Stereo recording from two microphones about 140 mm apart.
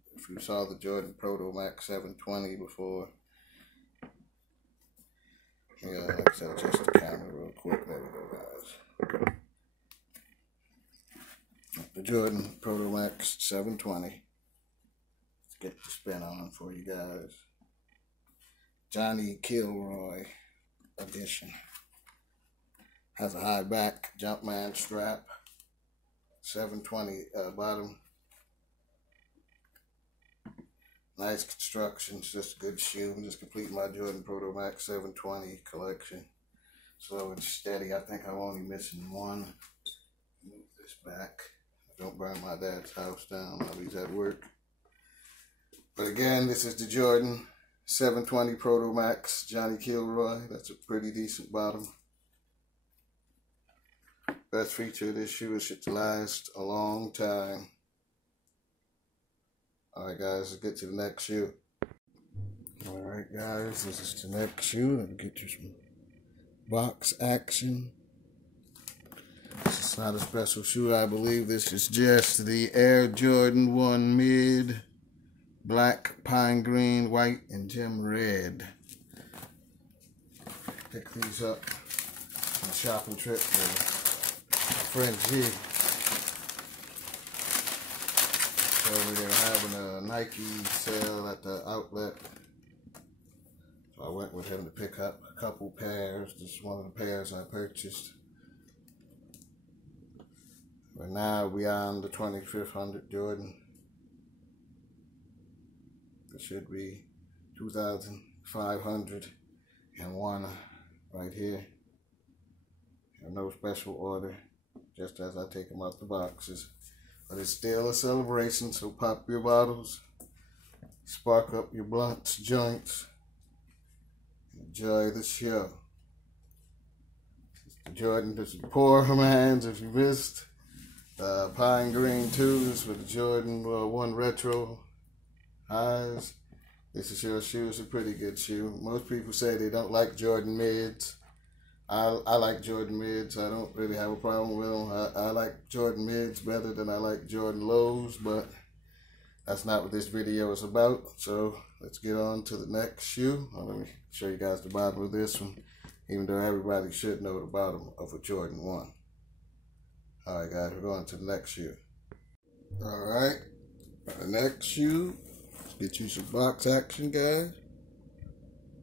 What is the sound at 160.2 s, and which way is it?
Speech, 35° left (ahead or behind).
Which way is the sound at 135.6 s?
30° left (ahead or behind).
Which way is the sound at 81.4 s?
20° left (ahead or behind).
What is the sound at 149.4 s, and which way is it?
Speech, 25° left (ahead or behind).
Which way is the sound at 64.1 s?
30° left (ahead or behind).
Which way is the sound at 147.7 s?
30° left (ahead or behind).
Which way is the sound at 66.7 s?
50° left (ahead or behind).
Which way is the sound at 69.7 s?
25° left (ahead or behind).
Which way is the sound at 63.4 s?
20° left (ahead or behind).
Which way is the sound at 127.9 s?
25° left (ahead or behind).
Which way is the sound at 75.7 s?
75° left (ahead or behind).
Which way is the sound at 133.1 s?
30° left (ahead or behind).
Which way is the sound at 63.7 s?
5° right (ahead or behind).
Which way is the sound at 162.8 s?
60° left (ahead or behind).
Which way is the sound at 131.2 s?
40° left (ahead or behind).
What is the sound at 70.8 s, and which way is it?
Speech, 55° left (ahead or behind).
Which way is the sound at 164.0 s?
45° left (ahead or behind).